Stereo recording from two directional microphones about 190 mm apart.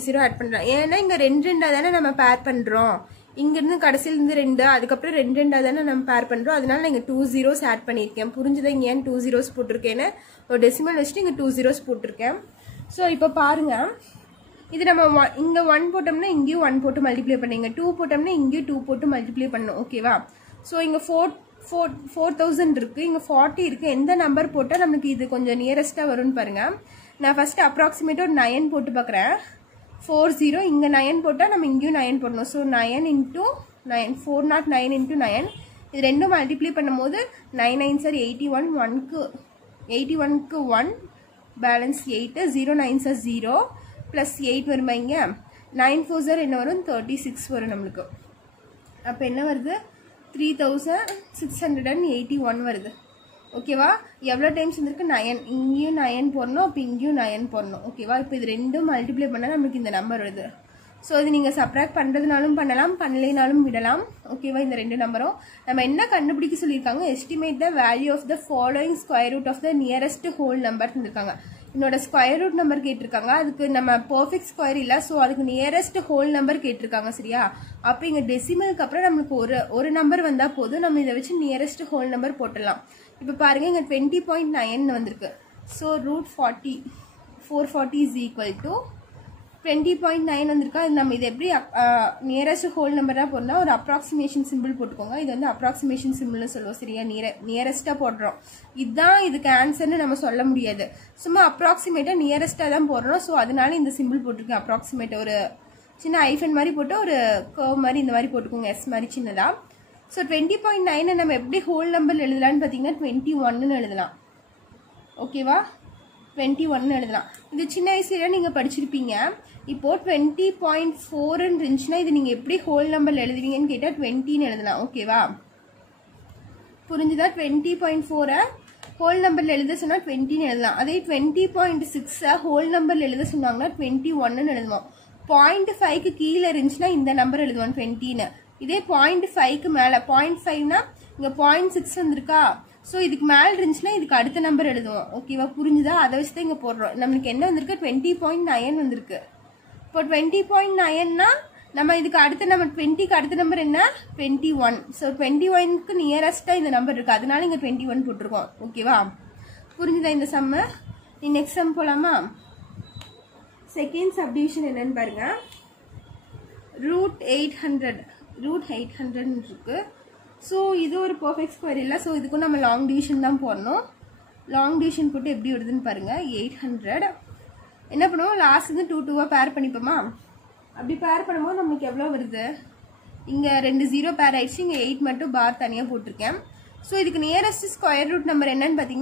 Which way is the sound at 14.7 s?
50° left (ahead or behind).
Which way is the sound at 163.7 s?
35° left (ahead or behind).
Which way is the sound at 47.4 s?
50° left (ahead or behind).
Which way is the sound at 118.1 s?
45° left (ahead or behind).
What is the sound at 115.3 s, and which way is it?
A woman's voice, 35° left (ahead or behind).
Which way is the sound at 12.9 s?
30° left (ahead or behind).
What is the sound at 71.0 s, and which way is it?
A woman's voice, 50° left (ahead or behind).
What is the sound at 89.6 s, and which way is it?
A woman's voice, 45° left (ahead or behind).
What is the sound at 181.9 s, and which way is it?
A woman's voice, 45° left (ahead or behind).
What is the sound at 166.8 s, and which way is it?
A woman's voice, 45° left (ahead or behind).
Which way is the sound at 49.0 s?
40° left (ahead or behind).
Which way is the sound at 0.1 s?
60° left (ahead or behind).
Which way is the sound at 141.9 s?
40° left (ahead or behind).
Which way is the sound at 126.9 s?
40° left (ahead or behind).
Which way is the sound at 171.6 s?
45° left (ahead or behind).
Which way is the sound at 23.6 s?
50° left (ahead or behind).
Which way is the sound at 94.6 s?
40° left (ahead or behind).